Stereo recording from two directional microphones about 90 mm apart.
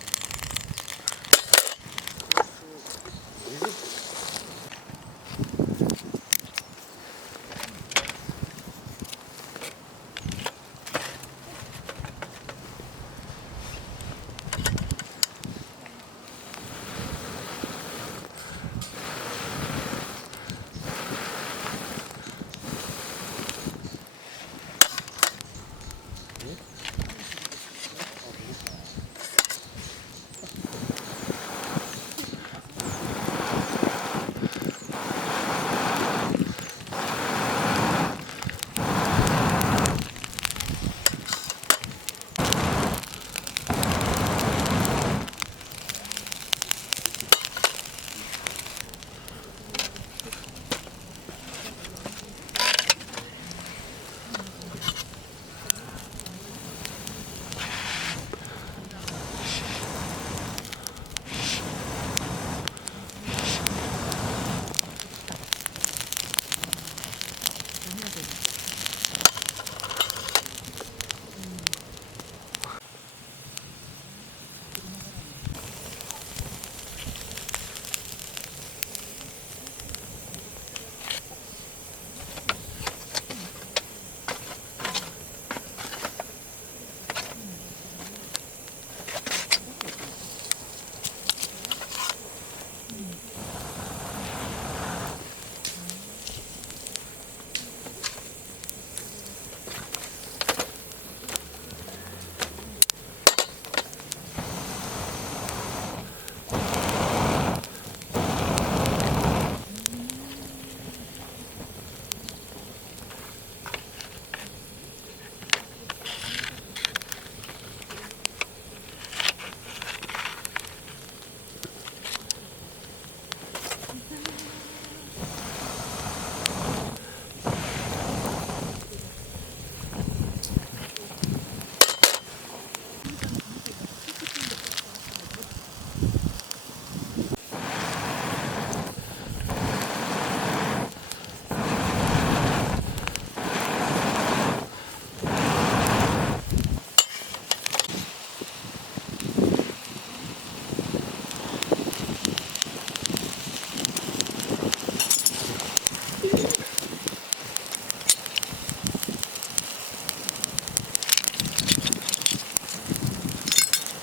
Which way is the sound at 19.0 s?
10° left (ahead or behind).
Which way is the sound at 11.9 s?
10° right (ahead or behind).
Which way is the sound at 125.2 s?
15° left (ahead or behind).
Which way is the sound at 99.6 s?
20° right (ahead or behind).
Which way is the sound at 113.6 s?
5° right (ahead or behind).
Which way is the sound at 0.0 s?
5° right (ahead or behind).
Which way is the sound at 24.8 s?
35° left (ahead or behind).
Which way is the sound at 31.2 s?
15° left (ahead or behind).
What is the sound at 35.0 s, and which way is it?
Waves, 10° left (ahead or behind).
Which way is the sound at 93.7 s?
10° left (ahead or behind).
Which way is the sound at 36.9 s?
10° left (ahead or behind).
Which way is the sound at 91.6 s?
50° left (ahead or behind).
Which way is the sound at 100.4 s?
20° right (ahead or behind).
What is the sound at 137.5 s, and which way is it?
Vehicle, 5° left (ahead or behind).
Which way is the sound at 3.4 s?
45° left (ahead or behind).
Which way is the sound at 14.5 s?
40° left (ahead or behind).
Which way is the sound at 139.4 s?
5° left (ahead or behind).